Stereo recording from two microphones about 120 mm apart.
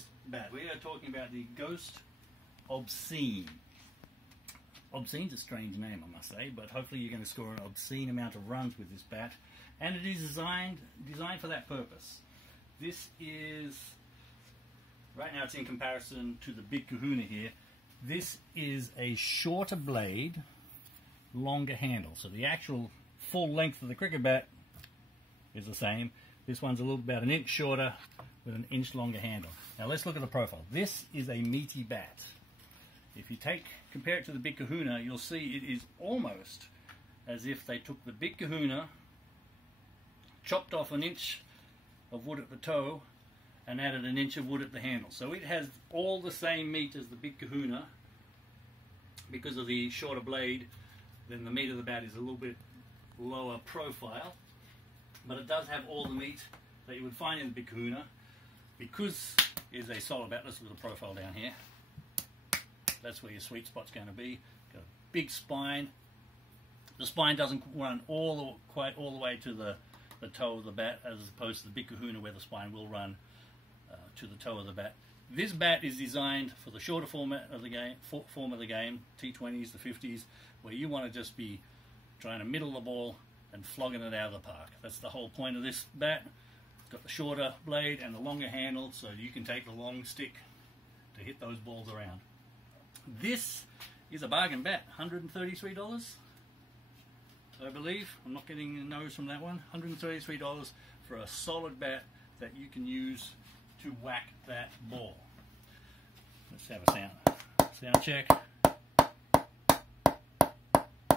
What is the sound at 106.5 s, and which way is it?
Chop, 5° right (ahead or behind).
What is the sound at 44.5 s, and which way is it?
Speech, centre (ahead or behind).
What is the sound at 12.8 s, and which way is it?
Speech, centre (ahead or behind).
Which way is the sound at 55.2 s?
5° right (ahead or behind).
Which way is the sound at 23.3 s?
50° left (ahead or behind).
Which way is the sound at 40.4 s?
Centre (ahead or behind).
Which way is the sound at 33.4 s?
15° left (ahead or behind).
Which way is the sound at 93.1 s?
5° left (ahead or behind).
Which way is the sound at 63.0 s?
Centre (ahead or behind).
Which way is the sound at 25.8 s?
45° left (ahead or behind).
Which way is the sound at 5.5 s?
20° left (ahead or behind).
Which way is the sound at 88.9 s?
10° left (ahead or behind).